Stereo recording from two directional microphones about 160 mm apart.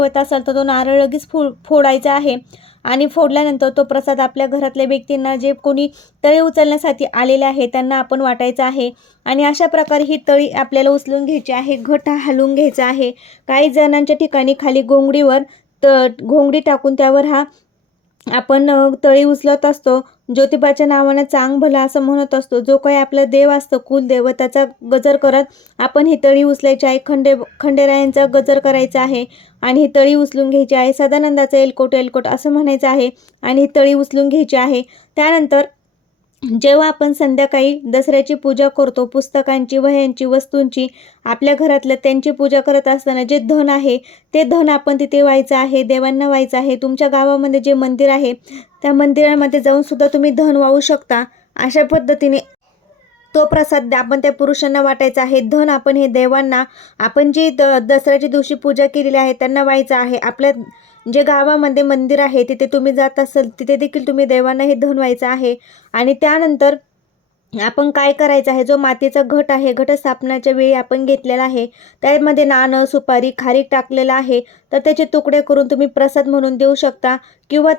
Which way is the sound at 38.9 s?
35° left (ahead or behind).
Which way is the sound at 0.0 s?
35° left (ahead or behind).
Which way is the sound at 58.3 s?
45° left (ahead or behind).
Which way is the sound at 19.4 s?
35° left (ahead or behind).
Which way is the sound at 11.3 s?
50° left (ahead or behind).